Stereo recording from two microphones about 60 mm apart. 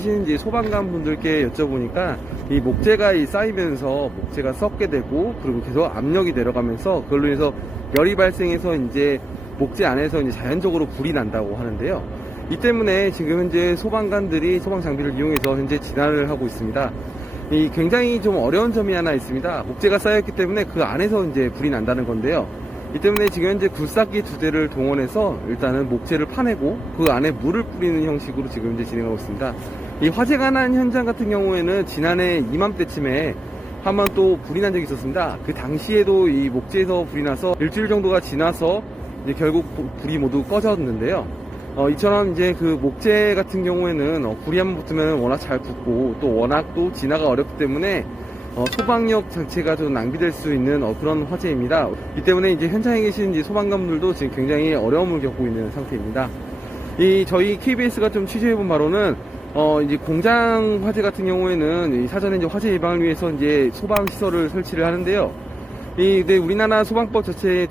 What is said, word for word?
이제 소방관 분들께 여쭤보니까 이 목재가 쌓이면서 목재가 썩게 되고 그리고 계속 압력이 내려가면서 그걸로 인해서 열이 발생해서 이제 목재 안에서 이제 자연적으로 불이 난다고 하는데요. 이 때문에 지금 현재 소방관들이 소방 장비를 이용해서 현재 진화를 하고 있습니다. 이 굉장히 좀 어려운 점이 하나 있습니다. 목재가 쌓였기 때문에 그 안에서 이제 불이 난다는 건데요. 이 때문에 지금 현재 굴삭기 두 대를 동원해서 일단은 목재를 파내고 그 안에 물을 뿌리는 형식으로 지금 이제 진행하고 있습니다. 이 화재가 난 현장 같은 경우에는 지난해 이맘때쯤에 한번 또 불이 난 적이 있었습니다. 그 당시에도 이 목재에서 불이 나서 일주일 정도가 지나서 이제 결국 불이 모두 꺼졌는데요. 어, 이처럼 이제 그 목재 같은 경우에는 어, 불이 한번 붙으면 워낙 잘 붙고 또 워낙 또 진화가 어렵기 때문에 어, 소방력 자체가 좀 낭비될 수 있는 어, 그런 화재입니다. 이 때문에 이제 현장에 계신 이제 소방관분들도 지금 굉장히 어려움을 겪고 있는 상태입니다. 이 저희 케이비에스가 좀 취재해본 바로는 어, 이제 공장 화재 같은 경우에는 이 사전에 이제 화재 예방을 위해서 이제 소방 시설을 설치를 하는데요. 이, 네, 우리나라 소방법 자체에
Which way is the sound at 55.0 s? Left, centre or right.
Left.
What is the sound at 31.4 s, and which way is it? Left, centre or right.
Speech, left.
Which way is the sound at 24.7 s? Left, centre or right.
Left.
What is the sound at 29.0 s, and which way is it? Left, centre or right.
Speech, left.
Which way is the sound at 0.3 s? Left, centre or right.
Left.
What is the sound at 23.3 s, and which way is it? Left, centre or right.
Speech, left.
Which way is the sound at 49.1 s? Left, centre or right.
Left.